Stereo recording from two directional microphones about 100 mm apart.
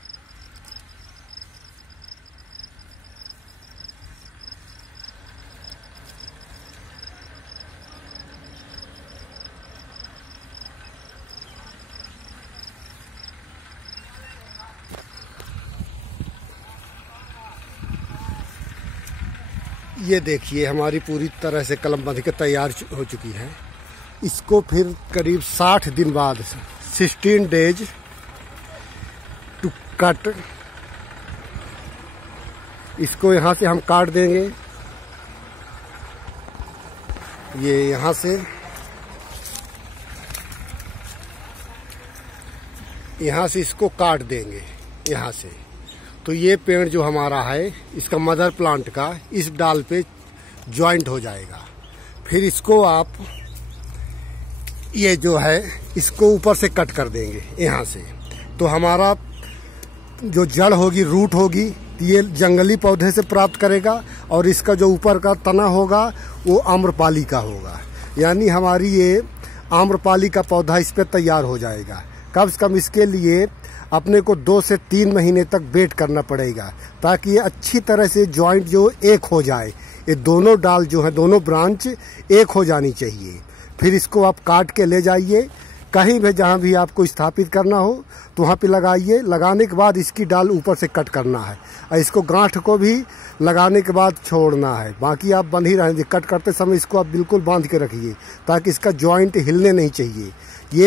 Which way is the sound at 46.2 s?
10° left (ahead or behind).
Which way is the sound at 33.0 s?
15° left (ahead or behind).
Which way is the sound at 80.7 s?
40° left (ahead or behind).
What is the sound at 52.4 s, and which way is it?
Speech, 60° left (ahead or behind).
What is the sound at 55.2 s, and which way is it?
Speech, 20° right (ahead or behind).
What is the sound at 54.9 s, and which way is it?
Speech, centre (ahead or behind).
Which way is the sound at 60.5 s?
40° left (ahead or behind).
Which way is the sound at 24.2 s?
40° right (ahead or behind).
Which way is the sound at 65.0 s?
45° left (ahead or behind).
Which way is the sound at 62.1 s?
50° left (ahead or behind).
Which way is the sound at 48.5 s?
15° left (ahead or behind).